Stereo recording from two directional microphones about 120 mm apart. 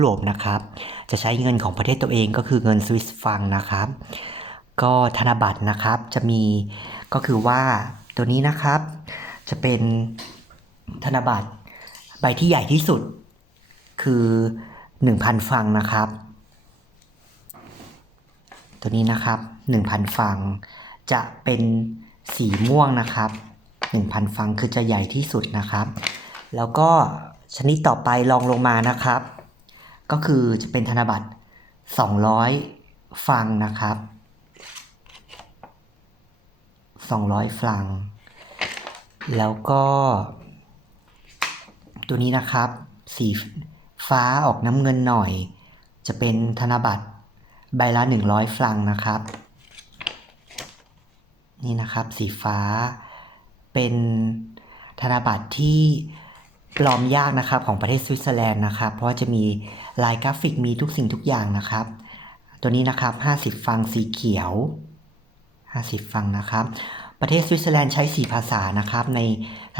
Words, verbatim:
ยุโรปนะครับจะใช้เงินของประเทศตัวเองก็คือเงินสวิสฟรังนะครับก็ธนบัตรนะครับจะมีก็คือว่าตัวนี้นะครับจะเป็นธนบัตรใบที่ใหญ่ที่สุดคือ หนึ่งพัน ฟรังนะครับตัวนี้นะครับ หนึ่งพัน ฟรังจะเป็นสีม่วงนะครับ หนึ่งพัน ฟรังคือจะใหญ่ที่สุดนะครับแล้วก็ชนิดต่อไปรองลงมานะครับก็คือจะเป็นธนบัตรสองร้อยฟรังนะครับสองร้อยฟรังแล้วก็ตัวนี้นะครับสีฟ้าออกน้ำเงินหน่อยจะเป็นธนบัตรใบละหนึ่งร้อยฟรังนะครับนี่นะครับสีฟ้าเป็นธนบัตรที่ปลอมยากนะครับของประเทศสวิตเซอร์แลนด์นะครับเพราะว่าจะมีลายกราฟิกมีทุกสิ่งทุกอย่างนะครับตัวนี้นะครับห้าสิบฟรังสีเขียวห้าสิบฟรังนะครับประเทศสวิตเซอร์แลนด์ใช้สี่ภาษานะครับในธ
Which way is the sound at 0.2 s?
55° right (ahead or behind).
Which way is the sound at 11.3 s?
30° right (ahead or behind).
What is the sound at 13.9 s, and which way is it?
Speech, 45° right (ahead or behind).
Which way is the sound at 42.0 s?
40° right (ahead or behind).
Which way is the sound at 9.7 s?
40° right (ahead or behind).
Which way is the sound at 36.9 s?
35° right (ahead or behind).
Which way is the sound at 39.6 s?
40° right (ahead or behind).